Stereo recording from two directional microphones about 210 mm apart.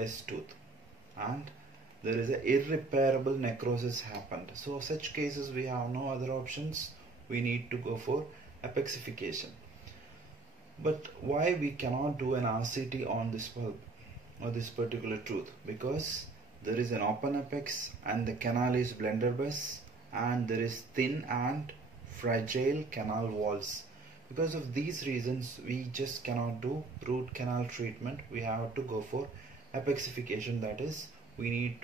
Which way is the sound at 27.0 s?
40° right (ahead or behind).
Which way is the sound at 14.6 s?
35° right (ahead or behind).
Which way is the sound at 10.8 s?
35° right (ahead or behind).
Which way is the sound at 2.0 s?
40° right (ahead or behind).